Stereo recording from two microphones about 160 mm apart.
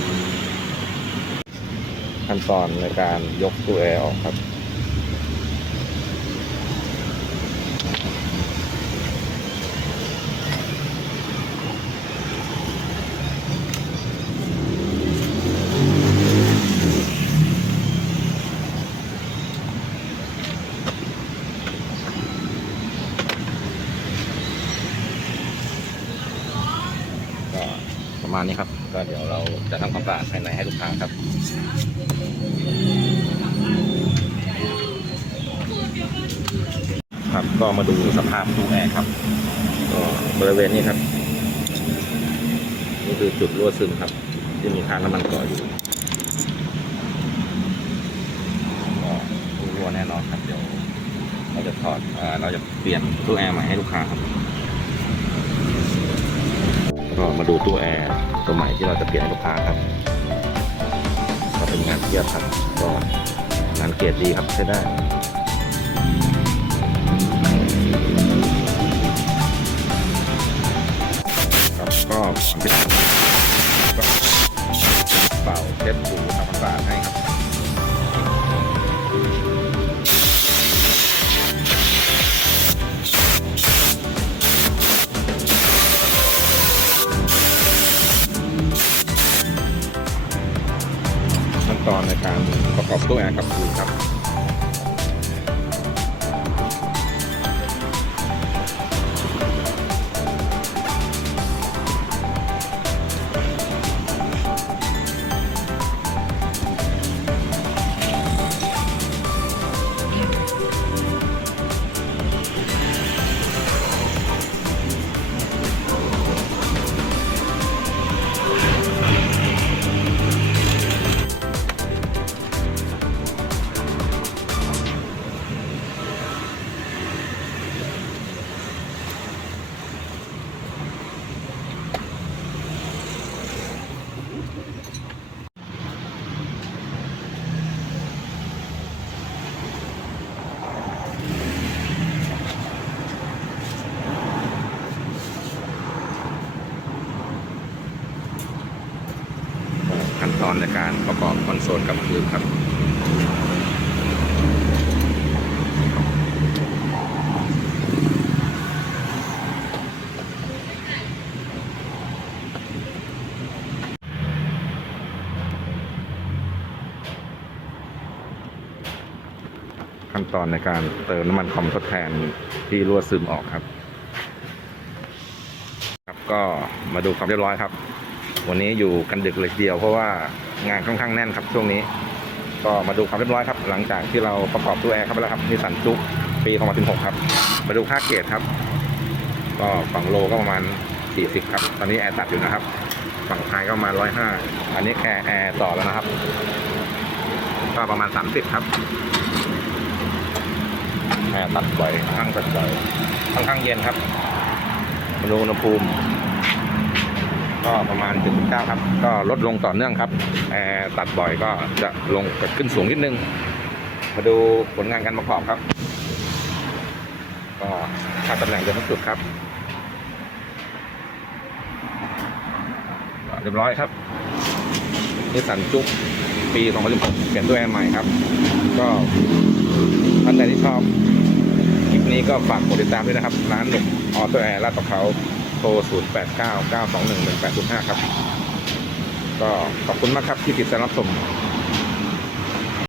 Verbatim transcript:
ขั้นตอนในการยกตู้แอร์ออกครับประมาณนี้ครับก็เดี๋ยวเราจะทำความสะอาดภายในให้ลูกค้าครับครับก็มาดูสภาพตู้แอร์ครับบริเวณนี้ครับนี่คือจุดรั่วซึมครับที่มีคราบน้ำมันเกาะอยู่ก็รั่วแน่นอนครับเดี๋ยวเราจะถอดเราจะเปลี่ยนตู้แอร์ใหม่ให้ลูกค้าครับก็มาดูตู้แอร์ตัวใหม่ที่เราจะเปลี่ยนให้ลูกค้าครับก็เป็นงานเทียบครับก็งานเกรดดีครับใช้ได้ครับก็พิจารณาก็เป่าเช็ดถูทำความสะอาดให้ครับตอนในการประกอบตู้แอร์กับพื้นครับขั้นตอนในการประกอบคอนโซลกับพื้นครับขั้นตอนในการเติมน้ำมันคอมทดแทนที่รั่วซึมออกครับครับก็มาดูความเรียบร้อยครับวันนี้อยู่กันดึกเลยทีเดียวเพราะว่างานค่อนข้างแน่นครับช่วงนี้ก็มาดูความเรียบร้อยครับหลังจากที่เราประกอบตู้แอร์เข้าไปแล้วครับนิสสันจุ๊กปีสองพันสิบหกครับมาดูค่าเกรดครับก็ฝั่งโลก็ประมาณสี่สิบครับตอนนี้แอร์ตัดอยู่นะครับฝั่งไฮก็ประมาณหนึ่งร้อยห้าอันนี้แอร์แอร์ต่อแล้วนะครับก็ประมาณสามสิบครับแอร์ตัดบ่อยค่อนข้างตัดบ่อยค่อนข้างเย็นครับมาดูอุณหภูมิก็ประมาณเจ็ดสิบเก้าครับก็ลดลงต่อเนื่องครับแอร์ตัดบ่อยก็จะลงขึ้นสูงนิดนึงมาดูผลงานการประกอบครับก็ค่าตำแหน่งเดิมทุกจุดครับเรียบร้อยครับนิสสันจุ๊กปีสองพันสิบหกเปลี่ยนตู้แอร์ใหม่ครับก็ท่านใดที่ชอบคลิปนี้ก็ฝากกดติดตามด้วยนะครับร้านหนุ่มออโต้แอร์ลาดพร้าวโทรศูนย์ แปด เก้า เก้า สอง หนึ่ง หนึ่ง แปด ศูนย์ ห้าครับก็ขอบคุณมากครับที่ติดตามรับชม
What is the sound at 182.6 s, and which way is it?
Speech, 10° left (ahead or behind).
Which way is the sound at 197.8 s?
5° left (ahead or behind).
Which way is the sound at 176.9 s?
15° left (ahead or behind).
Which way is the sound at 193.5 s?
10° left (ahead or behind).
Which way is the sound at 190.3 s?
15° left (ahead or behind).